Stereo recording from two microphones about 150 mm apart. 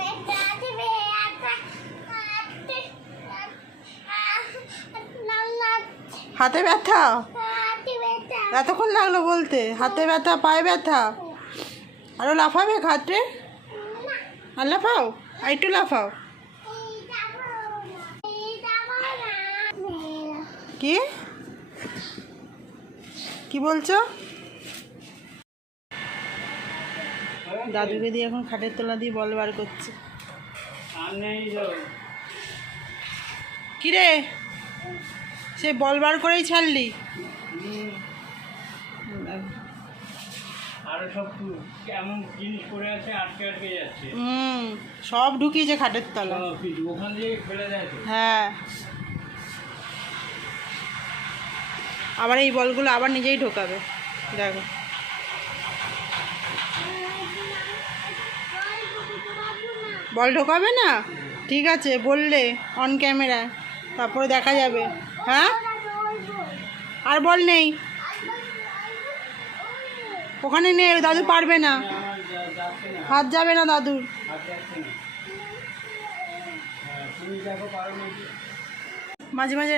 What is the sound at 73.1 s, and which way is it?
A woman's voice, 20° left (ahead or behind).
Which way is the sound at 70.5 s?
Centre (ahead or behind).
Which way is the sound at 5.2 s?
30° left (ahead or behind).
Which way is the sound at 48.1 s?
5° left (ahead or behind).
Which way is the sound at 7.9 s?
50° left (ahead or behind).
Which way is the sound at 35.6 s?
5° right (ahead or behind).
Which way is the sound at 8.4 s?
Centre (ahead or behind).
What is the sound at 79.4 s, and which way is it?
Speech, 10° left (ahead or behind).